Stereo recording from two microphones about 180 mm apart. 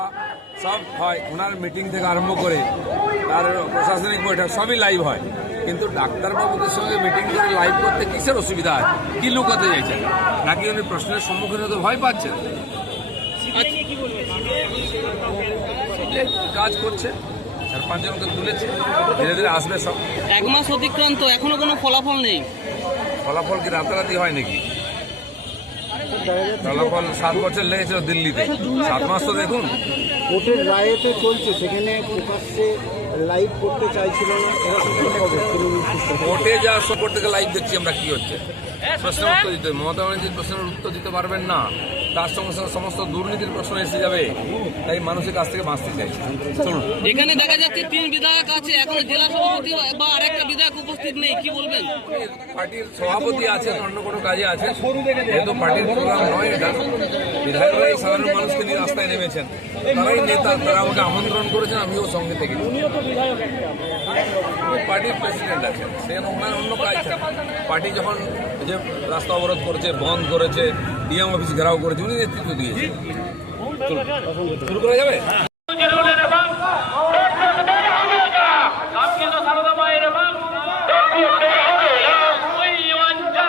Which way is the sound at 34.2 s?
35° left (ahead or behind).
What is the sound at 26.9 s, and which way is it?
A man's voice, 10° right (ahead or behind).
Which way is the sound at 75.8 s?
Centre (ahead or behind).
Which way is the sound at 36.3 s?
10° right (ahead or behind).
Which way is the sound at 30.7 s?
40° left (ahead or behind).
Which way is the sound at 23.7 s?
10° right (ahead or behind).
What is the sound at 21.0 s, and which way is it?
Speech, 50° right (ahead or behind).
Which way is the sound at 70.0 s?
Centre (ahead or behind).